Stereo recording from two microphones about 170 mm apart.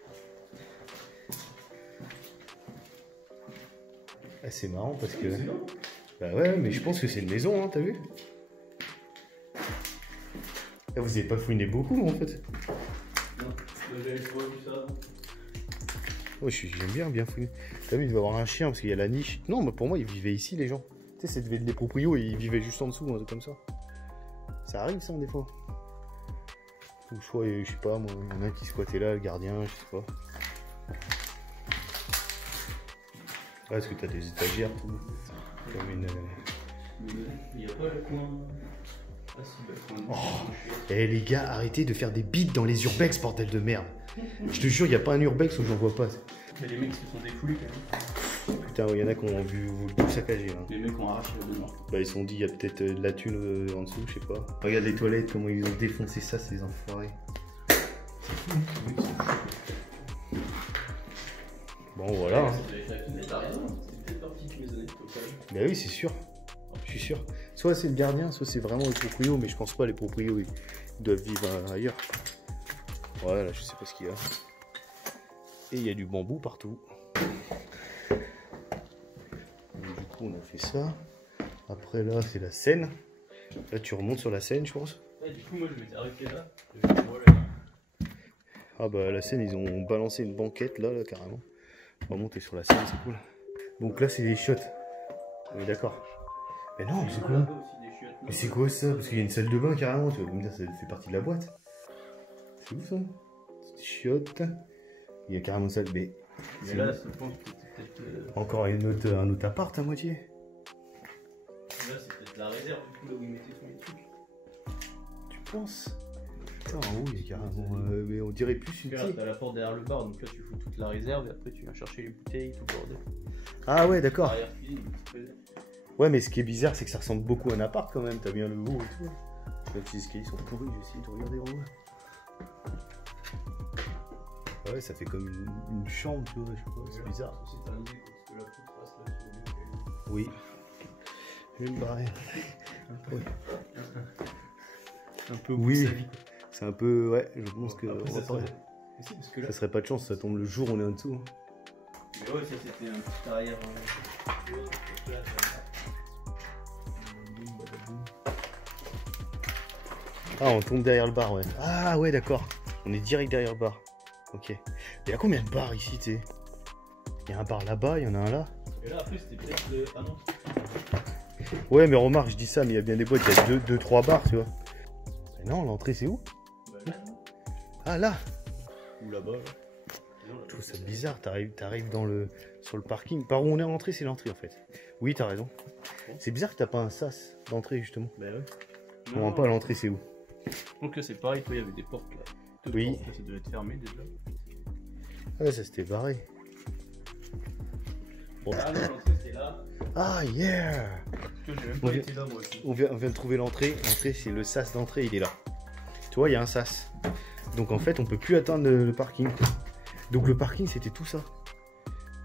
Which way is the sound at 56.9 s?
Centre (ahead or behind).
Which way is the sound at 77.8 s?
15° left (ahead or behind).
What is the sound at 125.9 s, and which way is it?
Speech, 10° left (ahead or behind).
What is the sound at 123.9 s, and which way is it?
Speech, 10° left (ahead or behind).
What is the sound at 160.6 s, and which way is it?
Speech, 20° left (ahead or behind).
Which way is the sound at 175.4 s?
15° right (ahead or behind).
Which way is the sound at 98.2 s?
15° left (ahead or behind).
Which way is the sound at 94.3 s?
15° left (ahead or behind).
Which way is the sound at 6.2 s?
5° left (ahead or behind).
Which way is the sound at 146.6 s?
10° left (ahead or behind).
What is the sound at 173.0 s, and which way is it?
Speech, centre (ahead or behind).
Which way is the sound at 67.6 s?
20° left (ahead or behind).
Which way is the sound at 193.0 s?
15° left (ahead or behind).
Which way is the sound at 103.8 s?
10° left (ahead or behind).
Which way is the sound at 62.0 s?
Centre (ahead or behind).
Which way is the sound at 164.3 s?
Centre (ahead or behind).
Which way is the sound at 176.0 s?
Centre (ahead or behind).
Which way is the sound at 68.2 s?
30° left (ahead or behind).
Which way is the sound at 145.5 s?
45° right (ahead or behind).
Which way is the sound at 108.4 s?
15° left (ahead or behind).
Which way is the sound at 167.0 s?
Centre (ahead or behind).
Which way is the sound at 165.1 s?
5° left (ahead or behind).